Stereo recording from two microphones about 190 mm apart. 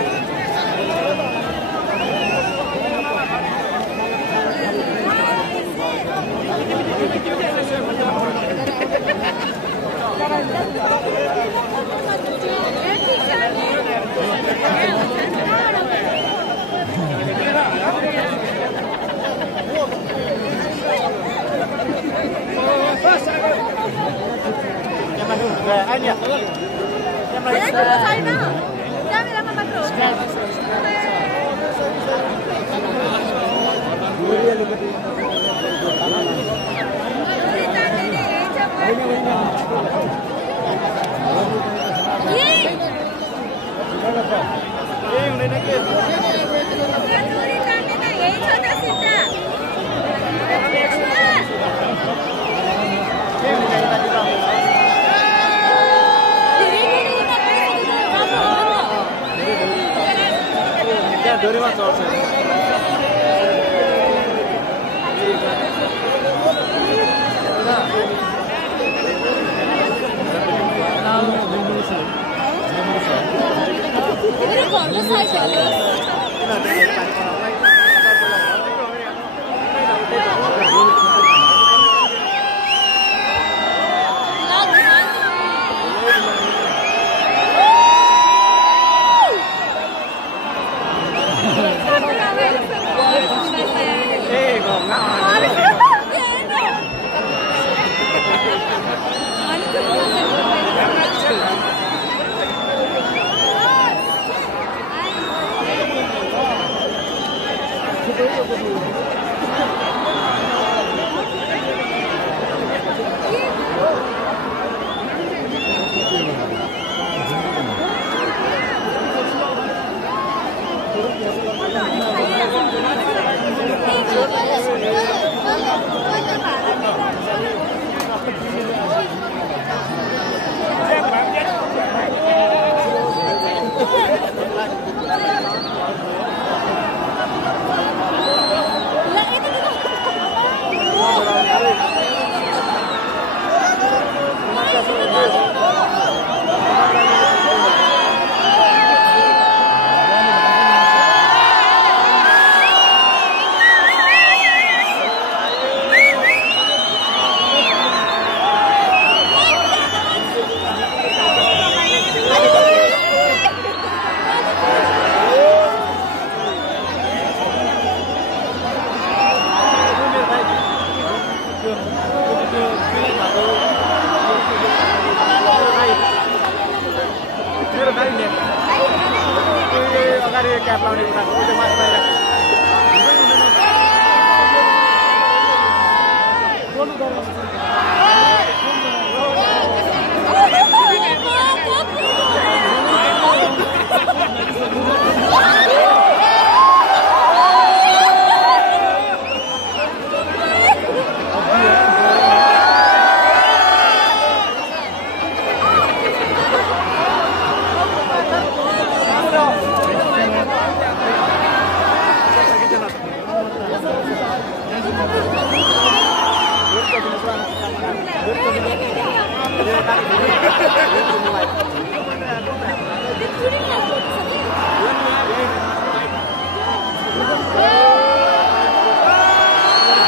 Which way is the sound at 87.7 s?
25° right (ahead or behind).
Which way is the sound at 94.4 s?
Centre (ahead or behind).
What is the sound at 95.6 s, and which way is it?
Chatter, 10° right (ahead or behind).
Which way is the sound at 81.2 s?
55° left (ahead or behind).